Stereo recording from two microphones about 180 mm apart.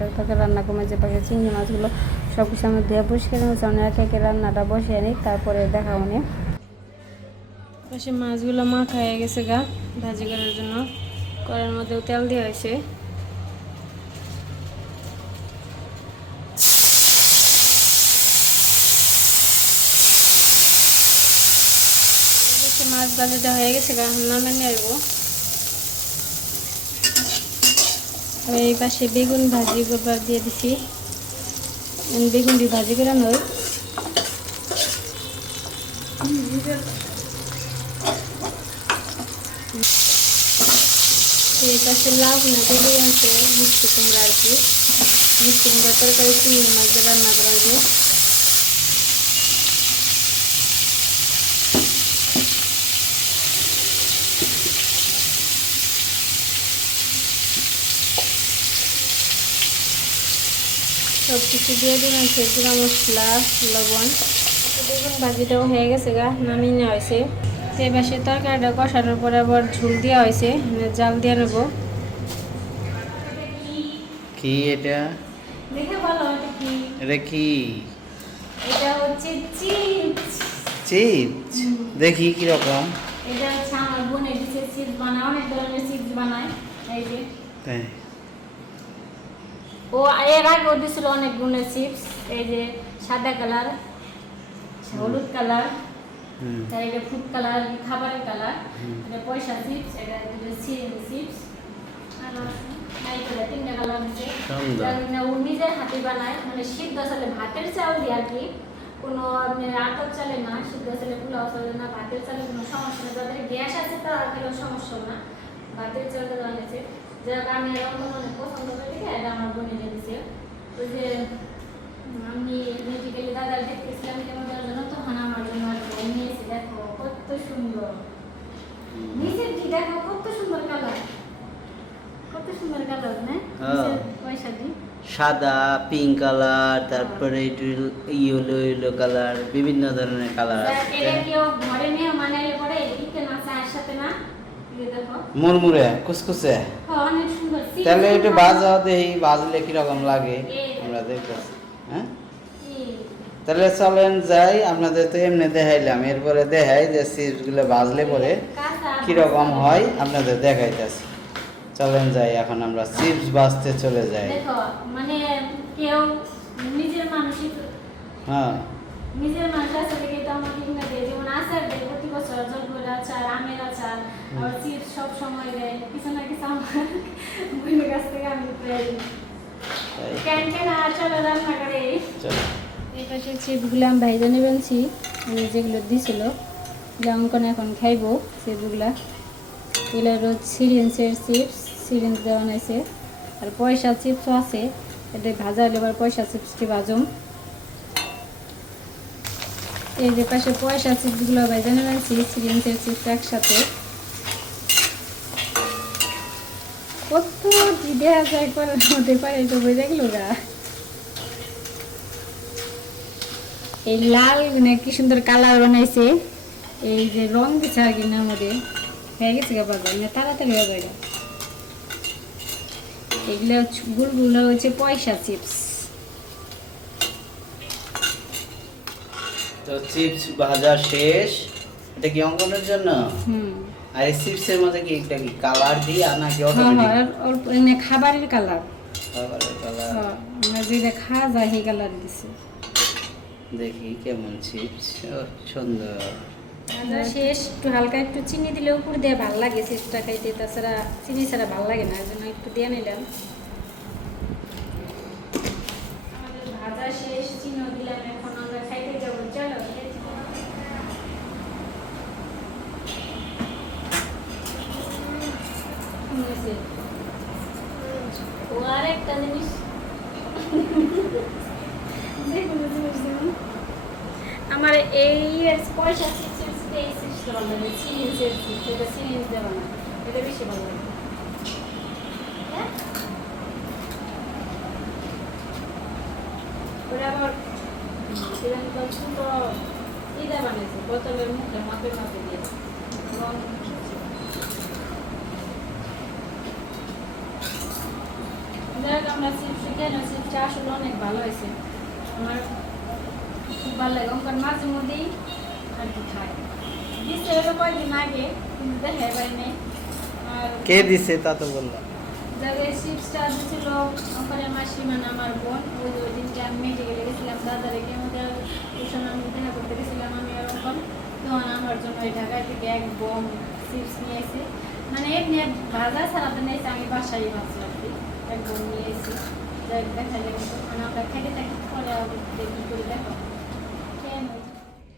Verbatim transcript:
তাকে রান্না কমে যে পাখি চিংড়ি মাছগুলো সব কিছু আমি ধুয়ে পরিষ্কার নিয়েছি। আমি একে একে রান্নাটা বসিয়ে নিই, তারপরে দেখাবো নি। পাশে মাছগুলো মাখা হয়ে গেছে গা ভাজি করার জন্য। কড়াইয়ের মধ্যেও তেল দেওয়া হয়েছে। মাছ ভাজিটা হয়ে গেছে গা, নামে নিয়ে আসবো। এই পাশে বেগুন ভাজি করবার দিয়ে দিছি। বেগুনটি ভাজি করে নয়, এই পাশে লাউ না বেগুন আছে মিষ্টি কুমড়া আর কি। মিষ্টি কুমড়া তরকারি চিংড়ি মাছ রান্না করা হবে। সব কিছু দিয়ে দিলাম, গুঁড়া মশলা লবণ। বেগুন ভাজিটাও হয়ে গেছে গা, নামিয়ে নেওয়া হয়েছে। সেই পাশে তরকারিটা কষানোর পরে আবার ঝোল দেওয়া হয়েছে, জাল দিয়ে নেব। কি এটা দেখে ভালো কি? এটা কি? এটা হচ্ছে চিপস। চিপস দেখি কি রকম? এটা হচ্ছে আমার বোনের দিছে চিপস বানায়, অনেক ধরনের চিপস বানায়। এই যে তাই ও এর আগে ও দিছিল অনেক গুণের চিপস। এই যে সাদা কালার, হলুদ কালার, তার এটা ফুড কালার, খাবারের কালার, এটা পয়সা চিপস, এটা সিএন চিপস। আর এইটা তিনটা কালার আছে। ও নিজের হাতে বানায়, মানে সিদ্ধ চালে ভাতের চাল দিয়ে আর কি, কোনো আপনি আতপ চালে না, সিদ্ধ চালে পোলাও চালে না, ভাতের চালে কোনো সমস্যা নেই। যাদের গ্যাস আছে তার কোনো সমস্যা না, ভাতের চালটা বানিয়েছে। যারা আমি এরকম অনেক পছন্দ করি, এটা আমার বোনে দিয়েছে। ওই যে আমি মেডিকেলে দাদার দেখতেছিলাম কেমন দেওয়ার জন্য, তখন আমার জন্য বোন নিয়েছি। দেখো কত সুন্দর, নিচের কি দেখো কত সুন্দর কালার, কত সুন্দর কালার না? পয়সা দি সাদা, পিঙ্ক কালার, তারপরে ইয়েলো ইয়েলো কালার, বিভিন্ন ধরনের কালার আছে। এটা কেউ ঘরে নিয়ে মানাইলে পরে এদিকে না চায়ের সাথে না, মুরমুরে কুসকুসে অনেক সুন্দর। তাহলে একটু বাজাও দেই, বাজলে কি রকম লাগে আমরা দেখতেছি। হ্যাঁ তাহলে চলেন যাই, আপনাদের তো এমনি দেখাইলাম, এরপরে দেখাই যে চিপসগুলো বাজলে পরে কি রকম হয় আপনাদের দেখাইতেছি। চলেন যাই, এখন আমরা চিপস বাজতে চলে যাই। দেখো মানে কেউ নিজের মানসিক হ্যাঁ নিজের মানুষ আছে দেখে তো আমাকে কিনে দেয়, যেমন আচার দেয় প্রতি বছর, জলগুলো আচার, আমের আচার, আর চিপস সব সময় দেয়। কিছু না কিছু আমার বোনের কাছ থেকে আমি প্রায় ক্যান ক্যান আচার রান্না করে। এই পাশে চিপসগুলো আমি ভাইজা নেবেনছি যেগুলো দিছিল। যেমন এখন খাইব চিপসগুলা এগুলো রোজ সিরিঞ্জের চিপস সিরিঞ্জ দেওয়া হয়েছে আর পয়সা চিপসও আছে এটা ভাজা হলে আবার পয়সা চিপসটি ভাজুম এই যে পাশে পয়সা চিপসগুলো ভেজে নিয়েছি সিরিঞ্জের চিপস একসাথে কত দেওয়া যায় হতে পারে তো বোঝা গেল গা এই লাল মানে কি সুন্দর কালার বানাইছে এই যে রং দিচ্ছে আর কি না মধ্যে হয়ে গেছে গা বাবা মানে তাড়াতাড়ি হয়ে যাবে এগুলো গুলগুলো হচ্ছে পয়সা চিপস তো চিপস ভাজা শেষ এটা কি অঙ্কনের জন্য হুম আর এই চিপসের মধ্যে কি একটা কি কালার দিয়া নাকি অটোমেটিক হ্যাঁ অল্প মানে খাবারের কালার খাবারের কালার হ্যাঁ মানে যেটা খাওয়া যায় সেই কালার দিছে দেখি কেমন চিপস সুন্দর ভাজা শেষ একটু হালকা একটু চিনি দিলে উপর দিয়ে ভালো লাগে চিপসটা খাইতে তাছাড়া চিনি ছাড়া ভালো লাগে না এজন্য একটু দিয়ে নিলাম আমাদের ভাজা শেষ চিনি দিলাম এখন আমরা খাইতে যাব চলো ও আর একটা জিনিস আমার এই পয়সা চিপস এই চিপসটা ভালো লাগে সিরিঞ্জের চিপস এটা সিরিঞ্জ দেওয়া না এটা বেশি ভালো লাগে হ্যাঁ ওরা আবার সিরিঞ্জ তো ছোট ইদা বানিয়েছে বোতলের মুখে মাপে মাপে দিয়ে রং দেখ আমরা চিপস কেন চিপসটা আসলে অনেক ভালো হয়েছে আমার খুব ভালো লাগে ওখানে মাঝে মধ্যেই আর কি খাই দিচ্ছে হলো কয়েকদিন আগে কিন্তু দেখাই পারি নাই আর কে দিছে তা তো বললাম যাদের চিপসটা দিছিল ওখানে মাসিমা আমার বোন ওই ওই দিনকে আমি মেডিকেলে গেছিলাম দাদারে কেমোদের ওষুধ আমি দেখা করতে গেছিলাম আমি এরকম তখন আমার জন্য ওই ঢাকা থেকে এক বোম চিপস নিয়ে এসে মানে এমনি ভাজা ছাড়াতে নিয়েছে আমি বাসায় ভাবছিলাম এক বোম নিয়ে এসে দেখা যায় আমরা খেতে থাকি পরে দেখি করে দেখো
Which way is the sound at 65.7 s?
5° right (ahead or behind).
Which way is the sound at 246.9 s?
65° left (ahead or behind).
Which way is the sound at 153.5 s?
Centre (ahead or behind).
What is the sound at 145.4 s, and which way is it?
A man's voice, centre (ahead or behind).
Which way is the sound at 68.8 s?
5° right (ahead or behind).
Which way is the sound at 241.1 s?
55° left (ahead or behind).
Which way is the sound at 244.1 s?
Centre (ahead or behind).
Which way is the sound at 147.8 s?
Centre (ahead or behind).